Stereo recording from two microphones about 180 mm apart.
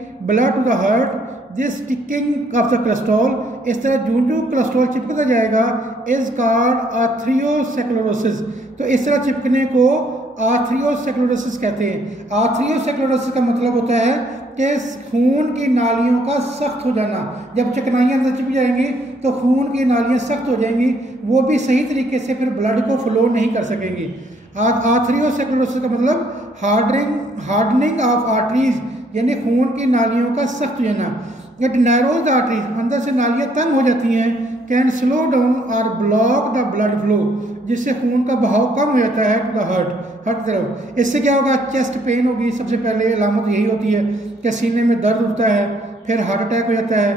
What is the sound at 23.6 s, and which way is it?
A man's voice, 45° right (ahead or behind).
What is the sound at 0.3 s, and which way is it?
A man's voice, 45° right (ahead or behind).